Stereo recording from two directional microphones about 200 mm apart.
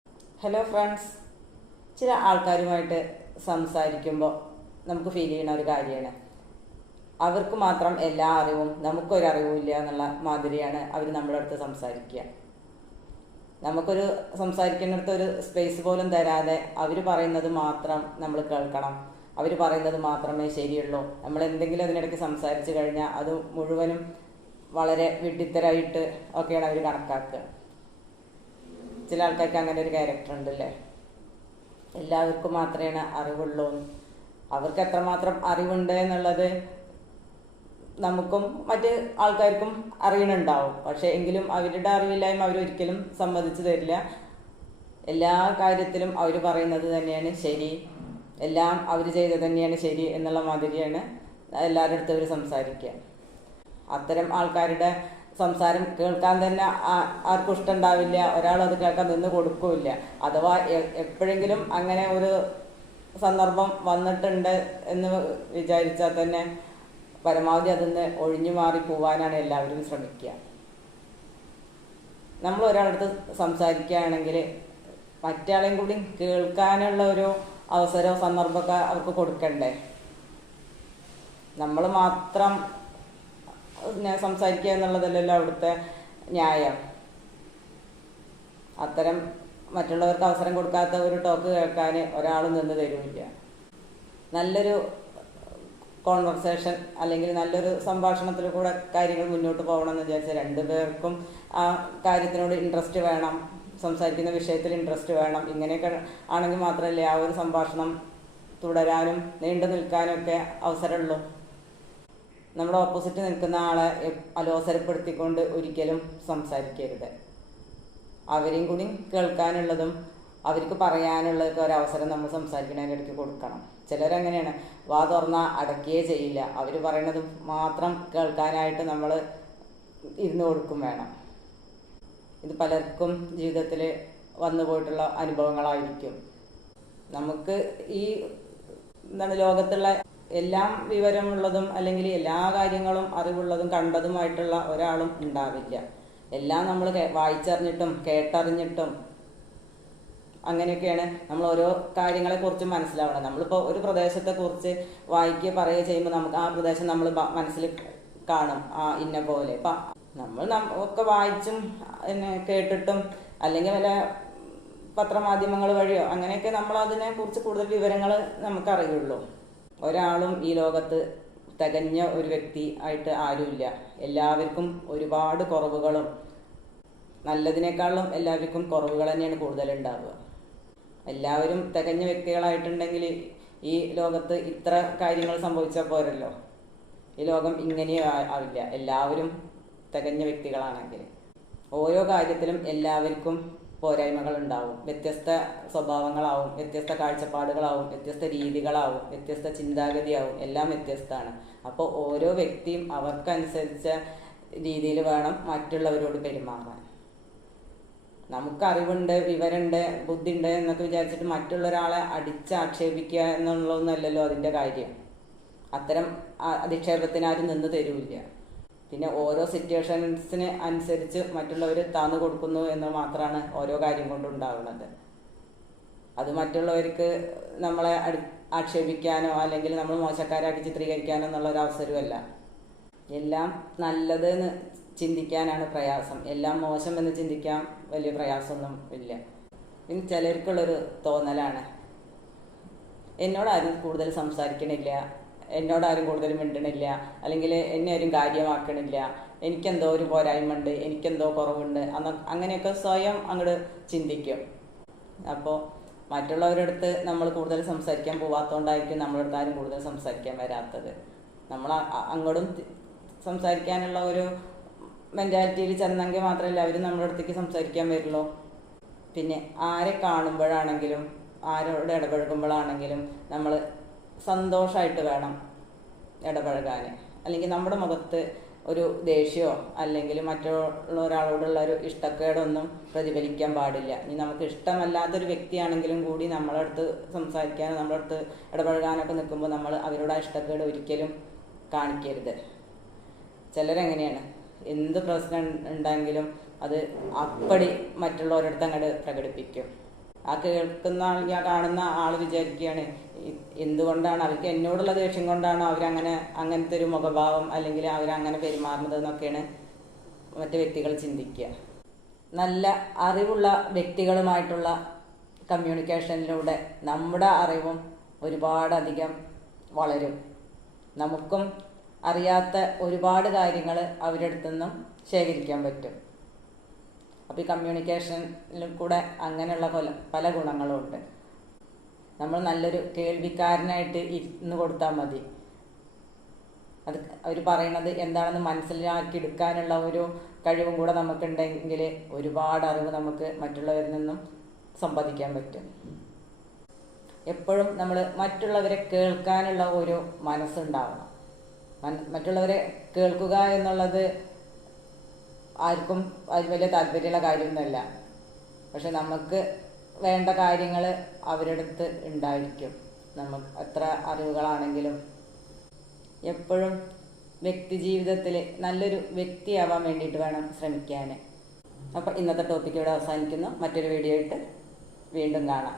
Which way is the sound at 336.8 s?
5° right (ahead or behind).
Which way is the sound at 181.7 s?
5° right (ahead or behind).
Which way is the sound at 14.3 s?
5° right (ahead or behind).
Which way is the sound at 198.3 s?
5° right (ahead or behind).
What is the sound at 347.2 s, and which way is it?
A woman's voice, 5° right (ahead or behind).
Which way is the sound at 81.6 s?
5° right (ahead or behind).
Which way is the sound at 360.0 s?
5° right (ahead or behind).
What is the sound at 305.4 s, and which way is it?
Speech, 5° right (ahead or behind).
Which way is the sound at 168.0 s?
5° right (ahead or behind).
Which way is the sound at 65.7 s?
5° right (ahead or behind).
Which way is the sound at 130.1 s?
5° right (ahead or behind).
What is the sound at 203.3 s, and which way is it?
Speech, 5° right (ahead or behind).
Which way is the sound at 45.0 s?
5° right (ahead or behind).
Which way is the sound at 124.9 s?
5° right (ahead or behind).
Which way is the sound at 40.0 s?
5° right (ahead or behind).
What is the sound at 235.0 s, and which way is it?
A man's voice, 5° right (ahead or behind).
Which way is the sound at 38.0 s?
5° right (ahead or behind).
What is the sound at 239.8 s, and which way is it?
A man's voice, 5° right (ahead or behind).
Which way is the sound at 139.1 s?
5° right (ahead or behind).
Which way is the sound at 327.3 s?
5° right (ahead or behind).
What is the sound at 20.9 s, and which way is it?
Speech, 5° right (ahead or behind).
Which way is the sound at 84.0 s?
5° right (ahead or behind).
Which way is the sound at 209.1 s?
5° right (ahead or behind).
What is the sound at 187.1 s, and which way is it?
A man's voice, 5° right (ahead or behind).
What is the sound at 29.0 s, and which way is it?
A man's voice, 5° right (ahead or behind).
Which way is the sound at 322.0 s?
5° right (ahead or behind).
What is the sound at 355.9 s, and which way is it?
A woman's voice, 5° right (ahead or behind).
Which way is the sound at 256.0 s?
5° right (ahead or behind).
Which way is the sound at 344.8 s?
Centre (ahead or behind).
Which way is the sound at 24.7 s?
5° right (ahead or behind).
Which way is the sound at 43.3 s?
5° right (ahead or behind).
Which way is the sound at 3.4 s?
5° right (ahead or behind).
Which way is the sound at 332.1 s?
5° right (ahead or behind).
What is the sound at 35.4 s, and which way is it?
A man's voice, 5° right (ahead or behind).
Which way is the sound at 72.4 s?
5° right (ahead or behind).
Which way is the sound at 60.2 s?
5° right (ahead or behind).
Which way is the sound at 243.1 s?
5° right (ahead or behind).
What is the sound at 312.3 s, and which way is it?
Speech, centre (ahead or behind).